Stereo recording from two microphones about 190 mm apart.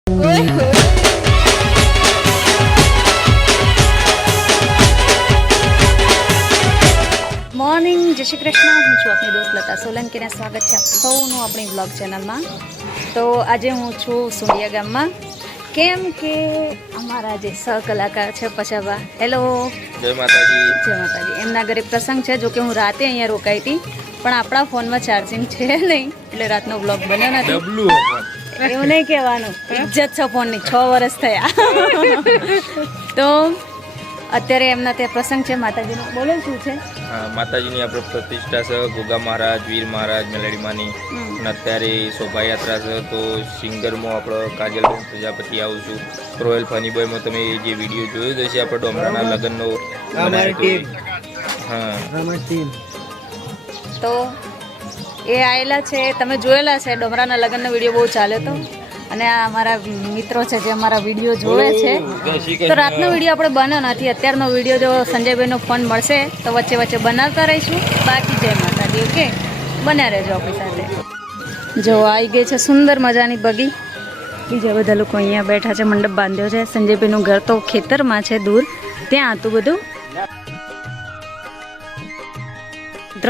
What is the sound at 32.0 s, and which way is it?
Speech, 50° left (ahead or behind).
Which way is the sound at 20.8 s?
Centre (ahead or behind).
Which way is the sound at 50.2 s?
35° right (ahead or behind).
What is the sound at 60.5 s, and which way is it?
Speech, 20° right (ahead or behind).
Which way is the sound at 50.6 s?
55° right (ahead or behind).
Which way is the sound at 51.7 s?
15° right (ahead or behind).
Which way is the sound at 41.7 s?
10° right (ahead or behind).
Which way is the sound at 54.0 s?
Centre (ahead or behind).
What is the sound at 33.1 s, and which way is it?
Speech, centre (ahead or behind).